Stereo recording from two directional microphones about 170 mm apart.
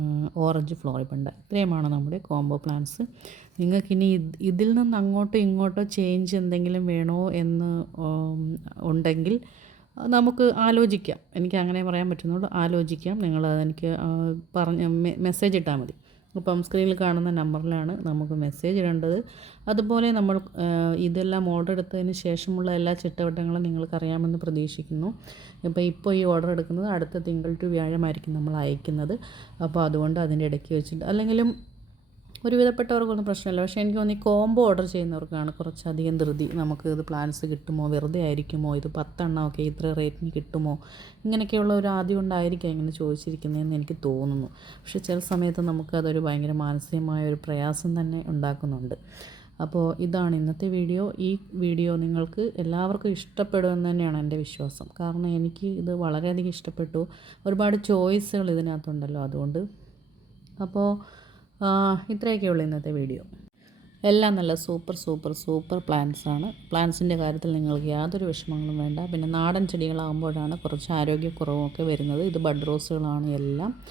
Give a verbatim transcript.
Orange floribunda. ഇത്രയുമാണ് നമ്മുടെ combo plants. നിങ്ങൾക്കിനി ഇതിൽ നിന്ന് അങ്ങോട്ടോ ഇങ്ങോട്ടോ ചേഞ്ച് എന്തെങ്കിലും വേണോ എന്ന് ഉണ്ടെങ്കിൽ നമുക്ക് ആലോചിക്കാം. എനിക്ക് അങ്ങനെ പറയാൻ പറ്റുന്നുള്ളൂ, ആലോചിക്കാം. നിങ്ങൾ എനിക്ക് പറഞ്ഞ് മെസ്സേജ് ഇട്ടാൽ മതി. അപ്പം സ്ക്രീനിൽ കാണുന്ന നമ്പറിലാണ് നമുക്ക് മെസ്സേജ് ഇടേണ്ടത്. അതുപോലെ നമ്മൾ ഇതെല്ലാം ഓർഡർ എടുത്തതിന് ശേഷമുള്ള എല്ലാ ചിട്ടവട്ടങ്ങളും നിങ്ങൾക്കറിയാമെന്ന് പ്രതീക്ഷിക്കുന്നു. ഇപ്പോൾ ഇപ്പോൾ ഈ ഓർഡർ എടുക്കുന്നത് അടുത്ത തിങ്കൾ ടു വ്യാഴമായിരിക്കും നമ്മൾ അയക്കുന്നത്. അപ്പോൾ അതുകൊണ്ട് അതിൻ്റെ ഇടയ്ക്ക് വെച്ചിട്ട് അല്ലെങ്കിലും ഒരുവിധപ്പെട്ടവർക്കൊന്നും പ്രശ്നമില്ല. പക്ഷേ എനിക്ക് തോന്നി കോംബോ ഓർഡർ ചെയ്യുന്നവർക്കാണ് കുറച്ചധികം ധൃതി. നമുക്ക് ഇത് പ്ലാൻസ് കിട്ടുമോ, വെറുതെ ആയിരിക്കുമോ, ഇത് പത്തെണ്ണമൊക്കെ ഇത്ര റേറ്റിന് കിട്ടുമോ, ഇങ്ങനെയൊക്കെയുള്ള ഒരു ആദ്യം കൊണ്ടായിരിക്കും ഇങ്ങനെ ചോദിച്ചിരിക്കുന്നതെന്ന് എനിക്ക് തോന്നുന്നു. പക്ഷേ ചില സമയത്ത് നമുക്കതൊരു ഭയങ്കര മാനസികമായ ഒരു പ്രയാസം തന്നെ ഉണ്ടാക്കുന്നുണ്ട്. അപ്പോൾ ഇതാണ് ഇന്നത്തെ വീഡിയോ. ഈ വീഡിയോ നിങ്ങൾക്ക് എല്ലാവർക്കും ഇഷ്ടപ്പെടുമെന്ന് തന്നെയാണ് എൻ്റെ വിശ്വാസം. കാരണം എനിക്ക് ഇത് വളരെയധികം ഇഷ്ടപ്പെട്ടു. ഒരുപാട് ചോയ്സുകൾ ഇതിനകത്തുണ്ടല്ലോ, അതുകൊണ്ട്. അപ്പോൾ ഇത്രയൊക്കെയുള്ളൂ ഇന്നത്തെ വീഡിയോ. എല്ലാം നല്ല സൂപ്പർ സൂപ്പർ സൂപ്പർ പ്ലാന്റ്സാണ്. പ്ലാന്റ്സിൻ്റെ കാര്യത്തിൽ നിങ്ങൾക്ക് യാതൊരു വിഷമങ്ങളും വേണ്ട. പിന്നെ നാടൻ ചെടികളാകുമ്പോഴാണ് കുറച്ച് ആരോഗ്യക്കുറവൊക്കെ വരുന്നത്. ഇത് ബഡ് റോസുകളാണ് എല്ലാം.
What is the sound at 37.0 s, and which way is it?
Speech, 15° right (ahead or behind).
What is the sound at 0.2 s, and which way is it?
Speech, 45° right (ahead or behind).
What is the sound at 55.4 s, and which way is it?
A woman's voice, 30° right (ahead or behind).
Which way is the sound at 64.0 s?
35° right (ahead or behind).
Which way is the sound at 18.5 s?
40° right (ahead or behind).